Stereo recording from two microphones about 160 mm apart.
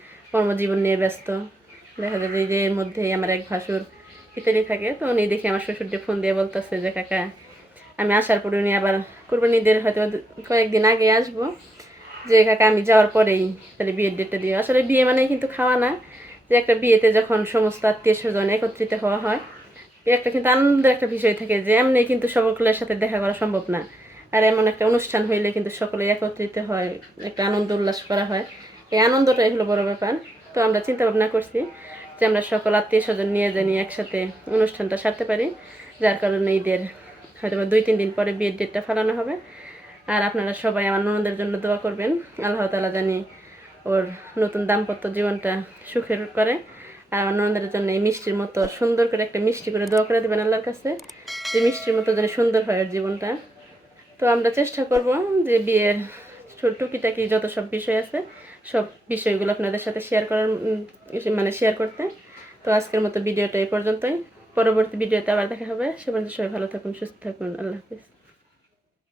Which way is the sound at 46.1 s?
15° right (ahead or behind).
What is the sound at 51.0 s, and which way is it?
Speech, centre (ahead or behind).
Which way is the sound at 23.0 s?
15° right (ahead or behind).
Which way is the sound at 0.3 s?
15° right (ahead or behind).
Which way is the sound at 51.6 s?
15° right (ahead or behind).